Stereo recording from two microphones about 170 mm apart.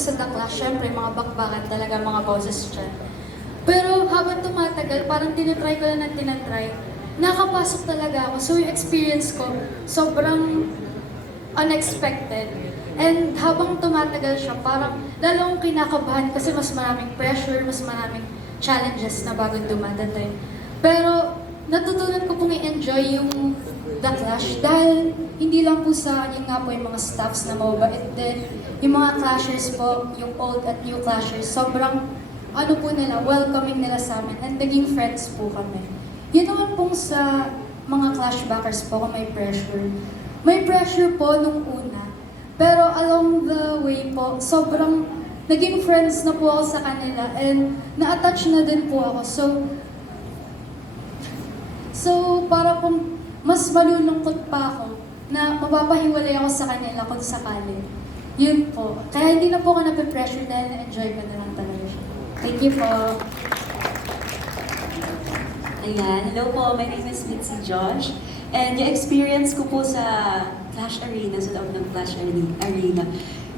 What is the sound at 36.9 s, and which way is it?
A woman's voice, 20° right (ahead or behind).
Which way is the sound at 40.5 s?
20° right (ahead or behind).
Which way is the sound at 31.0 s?
20° right (ahead or behind).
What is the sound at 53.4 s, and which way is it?
A woman's voice, 20° right (ahead or behind).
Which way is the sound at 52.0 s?
20° right (ahead or behind).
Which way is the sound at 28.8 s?
20° right (ahead or behind).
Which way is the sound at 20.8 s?
20° right (ahead or behind).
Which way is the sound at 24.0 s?
20° right (ahead or behind).